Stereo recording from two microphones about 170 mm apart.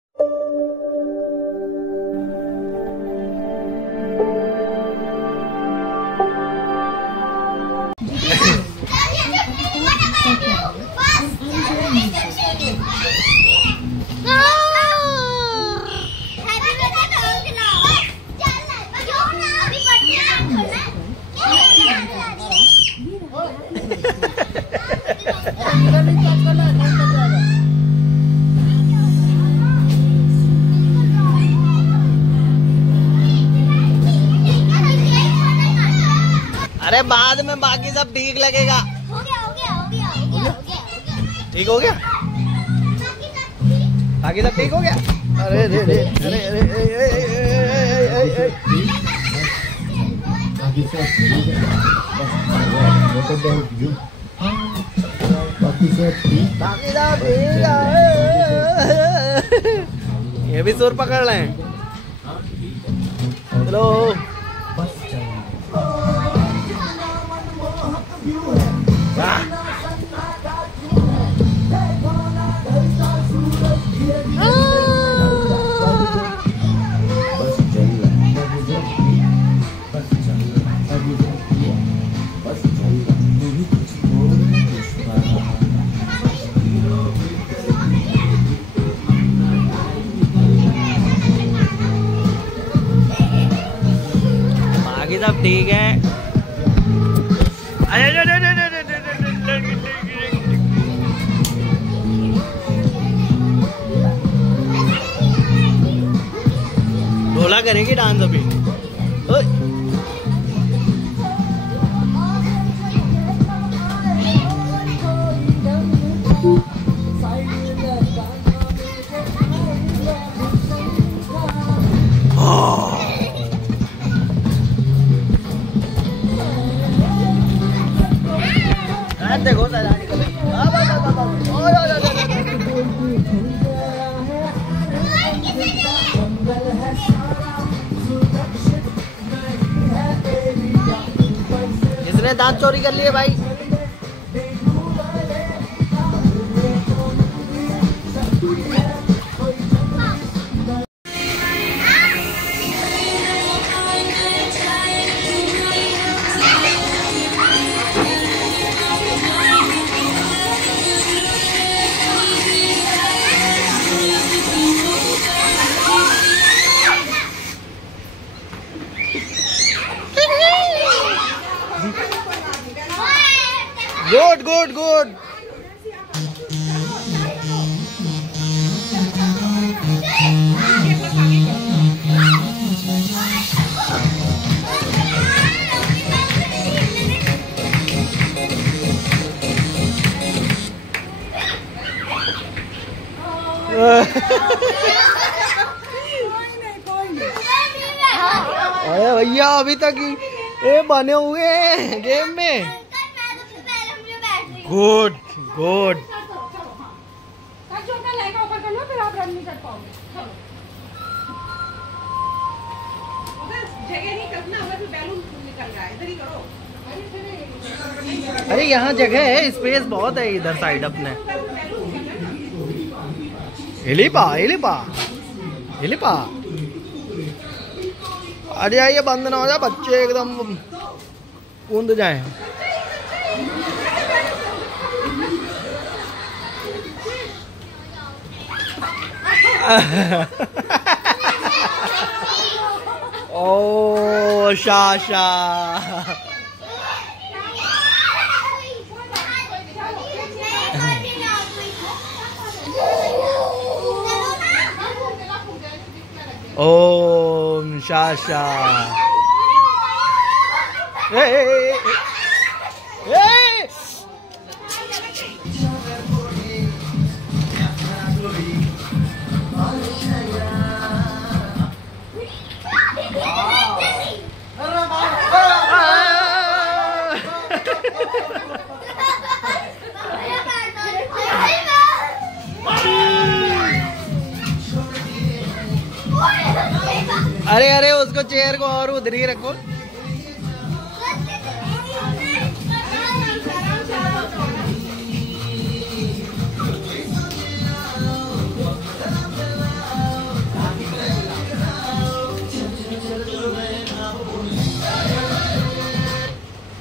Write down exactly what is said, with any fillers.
अरे बाद में बाकी सब ठीक लगेगा। हो गया हो गया हो गया हो गया हो गया ठीक हो गया, बाकी सब ठीक हो गया। अरे रे रे अरे अरे ये भी सुर पकड़ रहे हैं। चलो बाकी सब ठीक है। ढोला करेगी डांस अभी। देखो इसने दांत चोरी कर लिए भाई। Good, good, good. अरे भैया अभी तक ये बने हुए हैं गेम में। Good good. अरे यहाँ जगह है, स्पेस बहुत है इधर साइड अपने। इलिपा इलिपा इलिपा। अरे ये बंद ना हो जाए, बच्चे एकदम कूद जाए। ओ शाशा। ओम शाशा। ए ए ए ए अरे अरे उसको चेयर को और उधर ही रखो।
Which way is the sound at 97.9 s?
5° left (ahead or behind).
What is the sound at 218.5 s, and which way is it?
A woman's voice, centre (ahead or behind).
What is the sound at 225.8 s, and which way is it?
Speech, 30° left (ahead or behind).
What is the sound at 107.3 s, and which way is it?
Speech, 40° left (ahead or behind).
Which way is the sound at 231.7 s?
5° right (ahead or behind).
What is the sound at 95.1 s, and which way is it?
Speech, 30° left (ahead or behind).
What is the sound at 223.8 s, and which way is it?
Speech, 10° left (ahead or behind).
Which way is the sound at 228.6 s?
15° left (ahead or behind).